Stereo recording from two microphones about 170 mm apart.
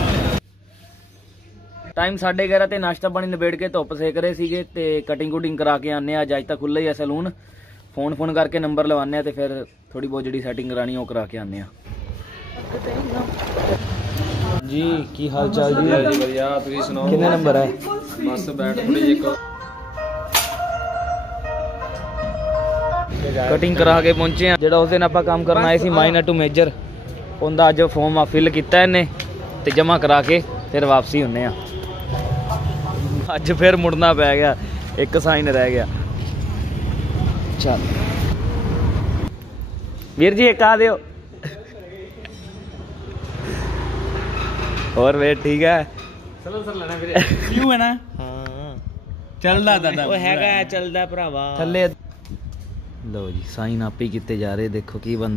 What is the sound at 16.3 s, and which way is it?
Speech, centre (ahead or behind).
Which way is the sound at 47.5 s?
45° left (ahead or behind).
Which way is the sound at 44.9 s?
Centre (ahead or behind).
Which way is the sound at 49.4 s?
45° left (ahead or behind).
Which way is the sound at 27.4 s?
20° left (ahead or behind).